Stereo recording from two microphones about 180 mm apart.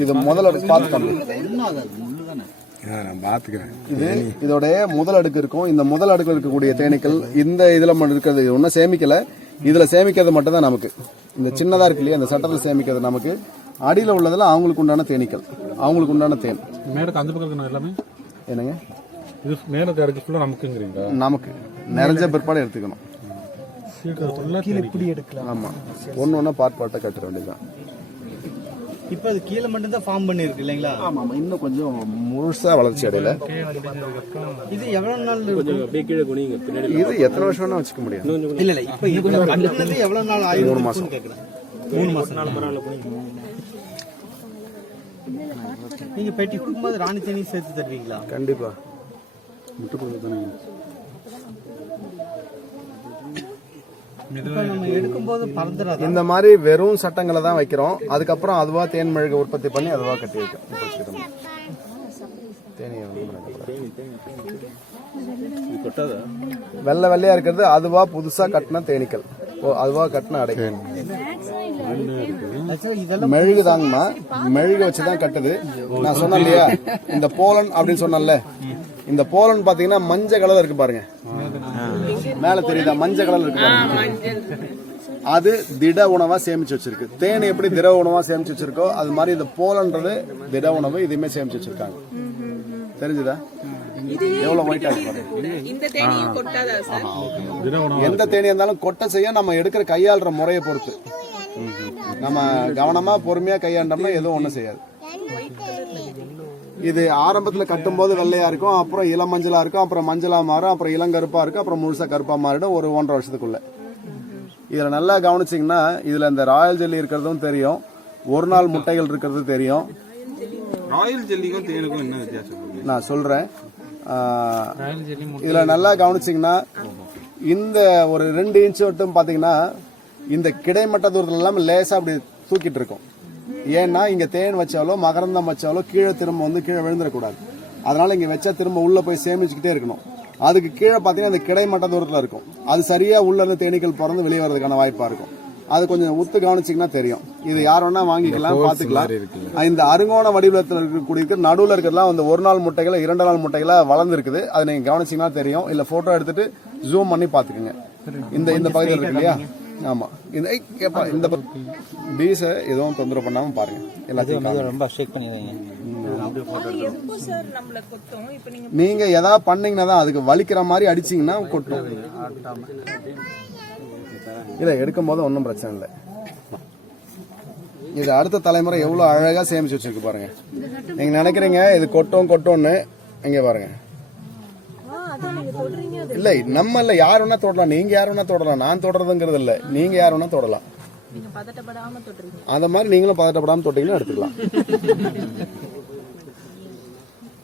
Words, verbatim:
இது முதல் அடுக்கு பாத்துக்கிறேன். இது இதோட முதல் அடுக்கு இருக்கும். இந்த முதல் அடுக்குல இருக்கக்கூடிய தேனீக்கள் இந்த இதுல இருக்கிறது ஒன்னும் சேமிக்கல. இதுல சேமிக்கிறது மட்டும் தான் நமக்கு. இந்த சின்னதா இருக்கு இல்லையா, இந்த சட்டத்தில் சேமிக்கிறது நமக்கு. அடியில உள்ளதுல அவங்களுக்கு உண்டான தேனீக்கள், அவங்களுக்கு உண்டான தேன். மேடக்கு அந்த பக்கம் எல்லாமே என்னங்க, இது மேல அடுக்கு ஃபுல்லா நமக்குங்கறீங்க. நமக்கு நிறைஞ்ச பிற்பாடு எடுத்துக்கணும். இப்படி எடுக்கலாம். ஆமா, ஒன்னு ஒண்ணா பார்ட் பார்ட்டா கட்ட வேண்டியதுதான். இப்ப அது கீழ மட்டும் தான் ஃபார்ம் பண்ணி இருக்கு இல்லீங்களா? ஆமா ஆமா, இன்னும் கொஞ்சம் முழுசா வளர்ச்சி அடையல. இது எவ்வளவு நாள் கொஞ்சம் அப்படியே கீழ குனிங்க பின்னாடி. இது எத்தனை வருஷம் வேணா வச்சுக்க முடியும். இல்ல இல்ல, இப்ப இது கண்டது எவ்வளவு நாள் ஆயி? மூணு மாசம் கேக்குறேன். மூணு மாசம் நாள் பரவாயில்ல குனிங்க. நீங்க பெட்டி கொடுக்கும்போது ராணி தேனி சேர்த்து தருவீங்களா? கண்டிப்பா. முட்டை கொடுத்து தானே. இந்த மாதிரி வெறும் சட்டங்களை தான் வைக்கிறோம். அதுக்கப்புறம் அதுவா தேன் மெழுகு உற்பத்தி பண்ணி அதுவா கட்டி வைக்கும். வெள்ளை வெள்ளையா இருக்கிறது அதுவா புதுசா கட்டின தேனீக்கள். அதுவா கட்டின அடை மெழுகு தாங்கம்மா. மெழுகு வச்சுதான் கட்டுது. நான் சொன்னேன் இல்லையா, இந்த போலன் அப்படின்னு சொன்னேன்ல, இந்த போலன் பாத்தீங்கன்னா மஞ்சள் கலர்ல இருக்கு பாருங்க. மேல தெரியுதா மஞ்சள் கலர்ல இருக்கு. அது திட உணவா சேமிச்சு வச்சிருக்கு. தேன் எப்படி திட உணவா சேமிச்சு வச்சிருக்கோ அது மாதிரி இந்த போலன்றது திட உணவு. இதையுமே சேமிச்சு வச்சிருக்காங்க. தெரிஞ்சுதா எவ்வளவு ஒயிட்டா இருக்கு. எந்த தேனியா இருந்தாலும் கொட்டை செய்ய நம்ம எடுக்கிற கையாளுற முறையை பொறுத்து நம்ம கவனமா பொறுமையா கையாண்டோம்னா எதுவும் ஒண்ணும் செய்யாது. இது ஆரம்பத்துல கட்டும் போது வெள்ளையா இருக்கும், அப்புறம் இளம் மஞ்சளா இருக்கும், அப்புறம் மஞ்சளா மாறும், அப்புறம் இளங்கருப்பா இருக்கும், அப்புறம் முழுசா கருப்பா மாறிடும் ஒரு ஒன்றரை வருஷத்துக்குள்ள. இதுல நல்லா கவனிச்சிங்கன்னா இதுல இந்த ராயல் ஜெல்லி இருக்கிறதும் தெரியும், ஒரு நாள் முட்டைகள் இருக்கிறது தெரியும். ராயல் ஜெல்லிக்கும் தேனுக்கும் என்ன வித்தியாசம் நான் சொல்றேன். இதுல நல்லா கவனிச்சிங்கன்னா இந்த ஒரு ரெண்டு இன்ச் மட்டும் பாத்தீங்கன்னா இந்த கிடைமட்ட தூரத்துல எல்லாம் லேசா அப்படி தூக்கிட்டு இருக்கும். ஏன்னா இங்க தேன் வச்சாலோ மகரந்தம் வச்சாலோ கீழே திரும்ப வந்து கீழே விழுந்துடக்கூடாது. அதனால இங்க வச்சா திரும்ப உள்ள போய் சேமிச்சுக்கிட்டே இருக்கணும். அதுக்கு கீழே பாத்தீங்கன்னா இந்த கிடைமட்ட தூரத்துல இருக்கும். அது சரியா உள்ள இருந்து தேனீக்கள் பிறந்து வெளியே வர்றதுக்கான வாய்ப்பா இருக்கும். அது கொஞ்சம் உத்து கவனிச்சிங்கன்னா தெரியும். இது யார் வேணா வாங்கிக்கலாம், பாத்துக்கலாம். இந்த அருங்கோண வடிவத்தில் இருக்கக்கூடிய நடுவில் இருக்கிறதுலாம் வந்து ஒரு நாள் முட்டைகளை இரண்டு நாள் முட்டைகளை வளர்ந்து இருக்குது. அதை நீங்க கவனிச்சீங்கன்னா தெரியும். இல்ல போட்டோ எடுத்துட்டு ஜூம் பண்ணி பாத்துக்கோங்க. இந்த இந்த பகுதியில் இருக்கு இல்லையா, ஆமா இந்த கேப்பா இந்த பீஸ எதுவும் தொந்தரவு பண்ணாம பாருங்க. எல்லாத்தையும் ரொம்ப ஷேக் பண்ணி வைங்க. நீங்க எதாவது பண்ணீங்கன்னா தான் அதுக்கு வலிக்கிற மாதிரி அடிச்சீங்கன்னா கொட்டும். இல்ல எடுக்கும் போது ஒன்னும் பிரச்சனை இல்லை. இது அடுத்த தலைமுறை எவ்வளவு அழகா சேமிச்சு வச்சிருக்கு பாருங்க. நீங்க நினைக்கிறீங்க இது கொட்டும் கொட்டோன்னு, இங்க பாருங்க. இல்ல நம்ம இல்ல யார் வேணா தொடலாம், நீங்க யார் வேணா தொடலாம். நான் தொடறதுங்கிறது இல்ல, நீங்க யார் வேணா தொடலாம். அந்த மாதிரி நீங்களும் பதட்டப்படாம தொட்டீங்கன்னா எடுத்துக்கலாம்.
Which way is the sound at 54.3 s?
40° right (ahead or behind).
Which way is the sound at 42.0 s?
45° right (ahead or behind).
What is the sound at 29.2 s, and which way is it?
A man's voice, 40° right (ahead or behind).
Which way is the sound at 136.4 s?
40° left (ahead or behind).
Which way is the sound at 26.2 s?
25° left (ahead or behind).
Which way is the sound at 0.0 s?
25° left (ahead or behind).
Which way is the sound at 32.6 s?
40° left (ahead or behind).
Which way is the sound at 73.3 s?
30° left (ahead or behind).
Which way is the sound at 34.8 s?
45° right (ahead or behind).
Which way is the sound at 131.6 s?
25° left (ahead or behind).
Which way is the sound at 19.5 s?
70° right (ahead or behind).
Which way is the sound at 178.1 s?
20° left (ahead or behind).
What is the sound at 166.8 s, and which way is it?
Speech, 45° left (ahead or behind).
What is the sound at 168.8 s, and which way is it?
Speech, 25° left (ahead or behind).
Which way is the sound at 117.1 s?
10° left (ahead or behind).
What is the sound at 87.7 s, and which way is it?
Speech, 5° left (ahead or behind).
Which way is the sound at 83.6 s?
75° left (ahead or behind).